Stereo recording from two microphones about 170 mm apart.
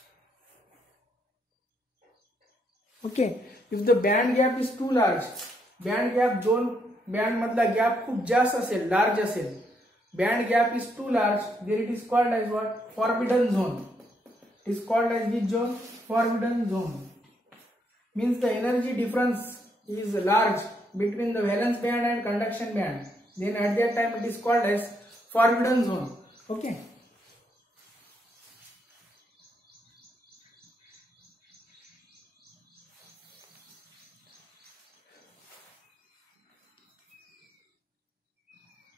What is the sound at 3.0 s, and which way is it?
A woman's voice, 40° left (ahead or behind).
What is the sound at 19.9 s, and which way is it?
Speech, 15° left (ahead or behind).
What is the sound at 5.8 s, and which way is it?
Speech, 5° right (ahead or behind).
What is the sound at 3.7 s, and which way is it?
Speech, 60° left (ahead or behind).